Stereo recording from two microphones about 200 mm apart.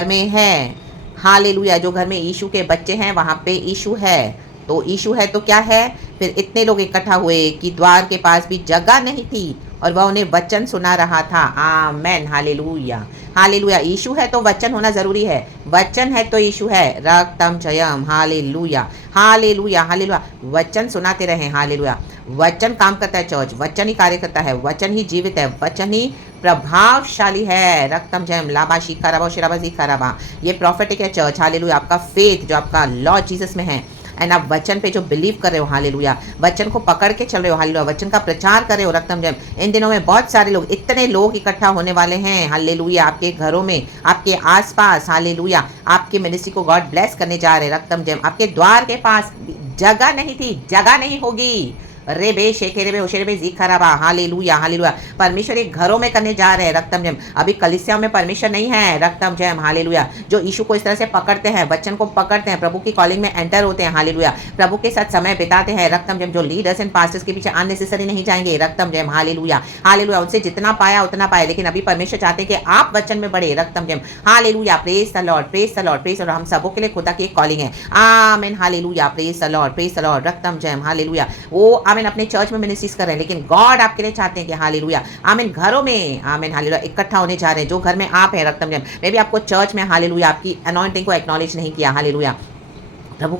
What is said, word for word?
में है। हालेलुया। जो घर में यीशु के बच्चे हैं वहाँ पे यीशु है। तो यीशु है तो क्या है? फिर इतने लोग इकट्ठा हुए कि द्वार के पास भी जगह नहीं थी और वह उन्हें वचन सुना रहा था। आमेन। हालेलुया। हालेलुया। यीशु है तो वचन होना ज़रूरी है। वचन है तो यीशु है। रक्तम जयम। हालेलुया। हालेलुया। हालेलुया। वचन सुनाते रहें। हालेलुया। वचन काम करता है चर्च, वचन ही कार्य करता है, वचन ही जीवित है, वचन ही प्रभावशाली है। रक्तम जयम। लाभा शिखा राबा शिराबा शिखा राबा। ये प्रॉफिटिक है चर्च। हालेलुया। आपका फेथ जो आपका लॉर्ड जीसस में है एंड आप वचन पे जो बिलीव कर रहे हो, हालेलुया, वचन को पकड़ के चल रहे हो, हालेलुया, वचन का प्रचार कर रहे हो। रक्तम जयम। इन दिनों में बहुत सारे लोग, इतने लोग इकट्ठा होने वाले हैं, हालेलुया, आपके घरों में, आपके आसपास, हालेलुया, आपके मिनिस्ट्री को गॉड ब्लेस करने जा रहे हैं। रक्तम जयम। आपके द्वार के पास जगह नहीं थी, जगह नहीं होगी। रे बे शेखे रे बे ओशे रे बे जी खराबा। हालेलुया। हालेलुया। परमेश्वर एक घरों में करने जा रहे हैं। रक्तम जयम। अभी कलीसिया में परमेश्वर नहीं है। रक्तम जयम। हालेलुया। जो यीशु को इस तरह से पकड़ते हैं, वचन को पकड़ते हैं, प्रभु की कॉलिंग में एंटर होते हैं, हालेलुया, प्रभु के साथ समय बिताते हैं। रक्तम जयम। जो लीडर्स एंड पास्टर्स के पीछे अननेसेसरी नहीं जाएंगे। रक्तम जयम। हालेलुया। हालेलुया। उनसे जितना पाया उतना पाया, लेकिन अभी परमेश्वर चाहते हैं कि आप वचन में बढ़े। रक्तम Jayam. Hallelujah. Praise the Lord, praise the Lord, praise the Lord. हम सबों के लिए खुदा की एक कॉलिंग है। आमीन। Hallelujah. Praise the Lord, praise the Lord. रक्तम Jayam. Hallelujah. वो आमीन अपने चर्च में मिनिस्ट्रीज कर रहे हैं, लेकिन गॉड आपके लिए चाहते हैं कि हालेलुया, आमीन, घरों में, आमीन, हालेलुया, इकट्ठा होने जा रहे हैं। जो घर में आप हैं, रक्तम जयम, मे भी आपको चर्च में, हालेलुया, आपकी अनॉइंटिंग को एक्नॉलेज नहीं किया, हालेलुया, प्रभु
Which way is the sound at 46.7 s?
15° right (ahead or behind).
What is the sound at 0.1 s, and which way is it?
Speech, 15° right (ahead or behind).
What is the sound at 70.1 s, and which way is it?
A woman's voice, 15° right (ahead or behind).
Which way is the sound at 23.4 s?
15° right (ahead or behind).